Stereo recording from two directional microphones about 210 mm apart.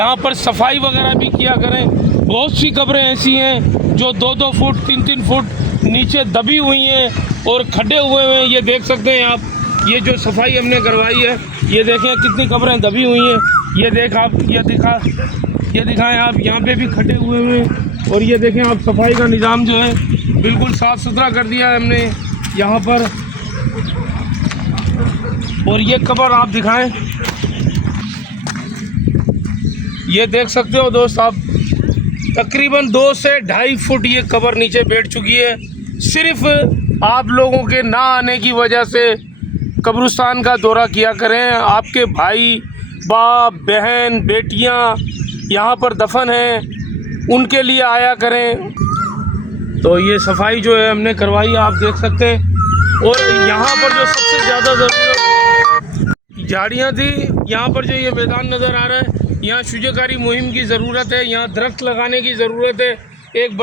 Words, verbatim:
यहाँ पर सफाई वगैरह भी किया करें। बहुत सी कब्रें ऐसी हैं जो दो दो फुट तीन तीन फुट नीचे दबी हुई हैं और खड्डे हुए हैं। ये देख सकते हैं आप, ये जो सफाई हमने करवाई है, ये देखें कितनी कब्रें दबी हुई हैं। ये देख आप, ये दिखा ये दिखाएं आप, यहाँ पे भी खड्डे हुए हुए हैं। और ये देखें आप, सफाई का निज़ाम जो है बिल्कुल साफ़ सुथरा कर दिया है हमने यहाँ पर। और ये कब्र आप दिखाएं, ये देख सकते हो दोस्त आप, तकरीबन दो से ढाई फुट ये कब्र नीचे बैठ चुकी है। सिर्फ आप लोगों के ना आने की वजह से कब्रिस्तान का दौरा किया करें। आपके भाई, बाप, बहन, बेटियां यहाँ पर दफन हैं, उनके लिए आया करें। तो ये सफाई जो है हमने करवाई, आप देख सकते हैं। और यहाँ पर जो सबसे ज़्यादा ज़रूरत झाड़ियाँ थी, यहाँ पर जो ये मैदान नज़र आ रहा है, यहाँ शुजाकारी मुहिम की ज़रूरत है, यहाँ दरख्त लगाने की ज़रूरत है। एक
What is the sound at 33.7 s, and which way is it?
A man's voice, 50° left (ahead or behind).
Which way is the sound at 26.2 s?
10° left (ahead or behind).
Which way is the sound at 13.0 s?
35° right (ahead or behind).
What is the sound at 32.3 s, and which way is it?
Speech, 30° left (ahead or behind).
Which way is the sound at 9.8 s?
45° right (ahead or behind).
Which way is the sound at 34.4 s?
40° left (ahead or behind).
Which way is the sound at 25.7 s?
25° left (ahead or behind).